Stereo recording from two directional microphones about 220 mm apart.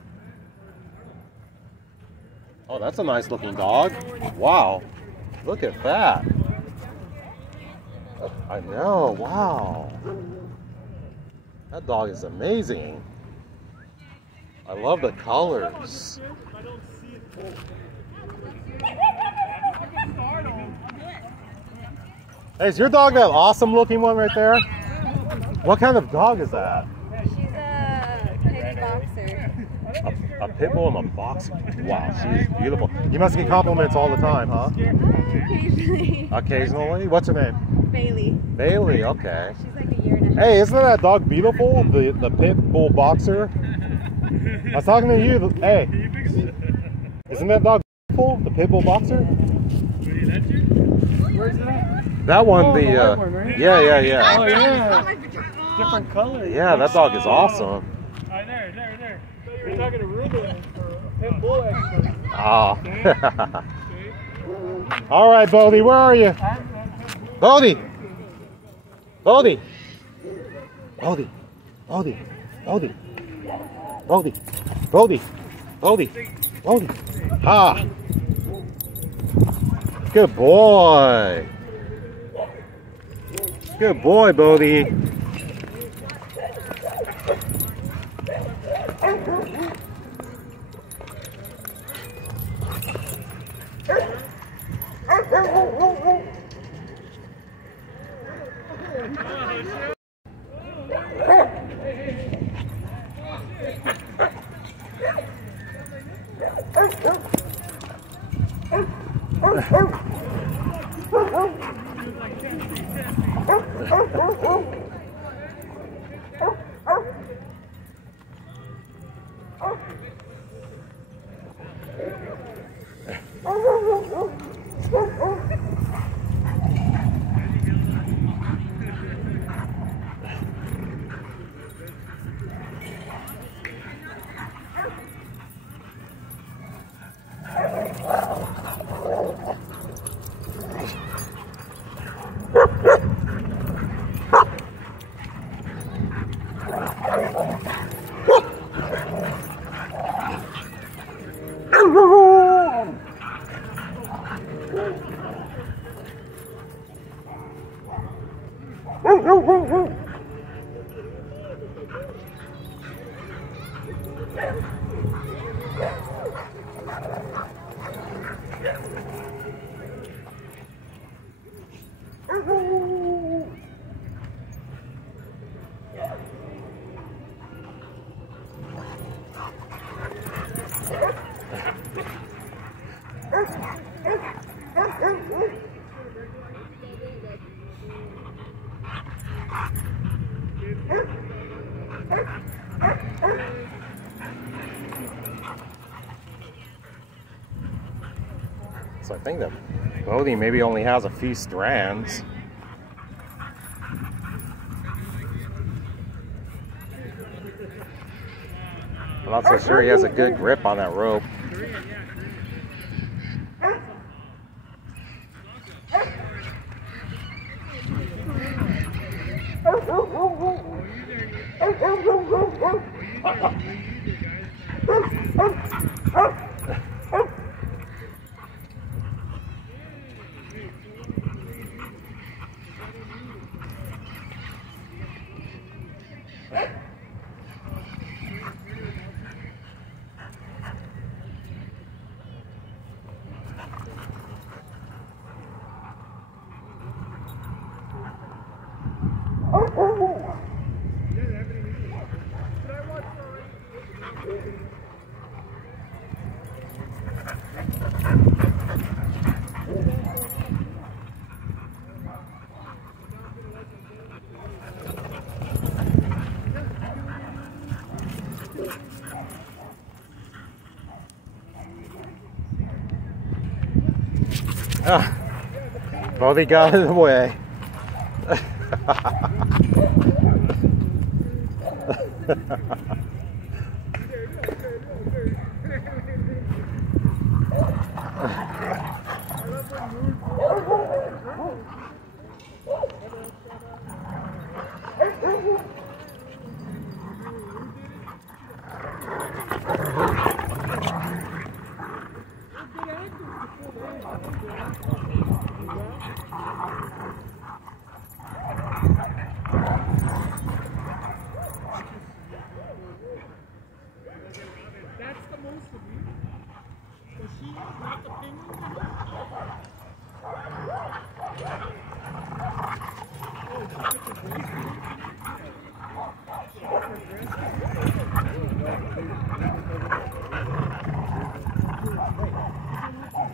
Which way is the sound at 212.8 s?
20° left (ahead or behind).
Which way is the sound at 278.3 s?
15° right (ahead or behind).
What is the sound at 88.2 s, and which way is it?
Clip-clop, 55° left (ahead or behind).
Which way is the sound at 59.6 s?
45° right (ahead or behind).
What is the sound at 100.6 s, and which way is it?
Dog, 45° left (ahead or behind).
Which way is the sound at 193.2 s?
60° right (ahead or behind).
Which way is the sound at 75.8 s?
30° right (ahead or behind).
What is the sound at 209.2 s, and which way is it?
Speech, 15° right (ahead or behind).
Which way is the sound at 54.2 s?
55° right (ahead or behind).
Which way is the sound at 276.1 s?
10° right (ahead or behind).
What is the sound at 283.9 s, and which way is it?
Clip-clop, 45° left (ahead or behind).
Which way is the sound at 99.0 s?
45° left (ahead or behind).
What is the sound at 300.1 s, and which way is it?
Dog, 15° left (ahead or behind).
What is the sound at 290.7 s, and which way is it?
Bow-wow, 20° left (ahead or behind).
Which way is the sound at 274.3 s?
Centre (ahead or behind).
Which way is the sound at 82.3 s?
30° left (ahead or behind).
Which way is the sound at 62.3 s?
15° right (ahead or behind).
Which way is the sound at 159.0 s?
Centre (ahead or behind).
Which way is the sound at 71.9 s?
20° right (ahead or behind).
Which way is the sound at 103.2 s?
55° left (ahead or behind).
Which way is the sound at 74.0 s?
20° right (ahead or behind).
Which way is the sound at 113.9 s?
35° left (ahead or behind).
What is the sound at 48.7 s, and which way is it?
Speech, 35° right (ahead or behind).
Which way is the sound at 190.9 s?
55° right (ahead or behind).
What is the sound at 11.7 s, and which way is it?
Speech, 15° right (ahead or behind).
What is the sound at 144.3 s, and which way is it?
Bow-wow, 15° left (ahead or behind).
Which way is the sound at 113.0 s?
40° left (ahead or behind).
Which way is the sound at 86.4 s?
45° left (ahead or behind).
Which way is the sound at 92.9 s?
50° left (ahead or behind).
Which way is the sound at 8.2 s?
15° right (ahead or behind).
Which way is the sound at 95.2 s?
50° left (ahead or behind).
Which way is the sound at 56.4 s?
15° right (ahead or behind).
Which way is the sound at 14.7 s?
20° right (ahead or behind).